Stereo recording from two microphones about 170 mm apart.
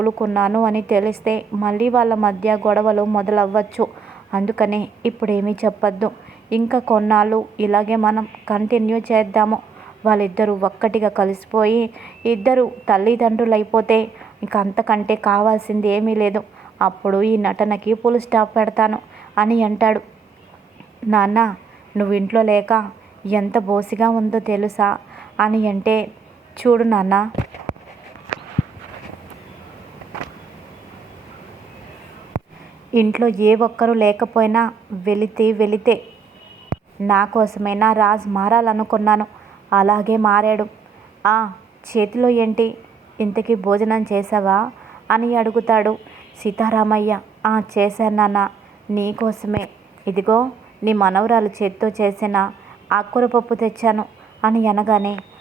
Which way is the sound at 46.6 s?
15° right (ahead or behind).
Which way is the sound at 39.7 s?
15° right (ahead or behind).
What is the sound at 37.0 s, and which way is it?
Speech, 20° right (ahead or behind).